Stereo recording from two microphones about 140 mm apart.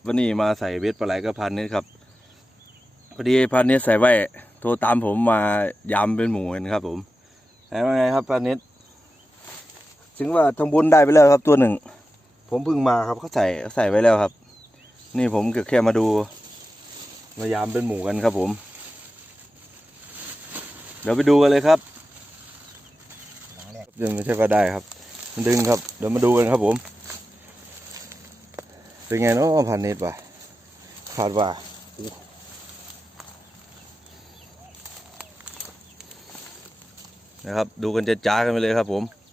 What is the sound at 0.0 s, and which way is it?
Speech, 5° left (ahead or behind).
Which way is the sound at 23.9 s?
10° right (ahead or behind).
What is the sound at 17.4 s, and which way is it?
Speech, 5° right (ahead or behind).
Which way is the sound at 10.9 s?
20° left (ahead or behind).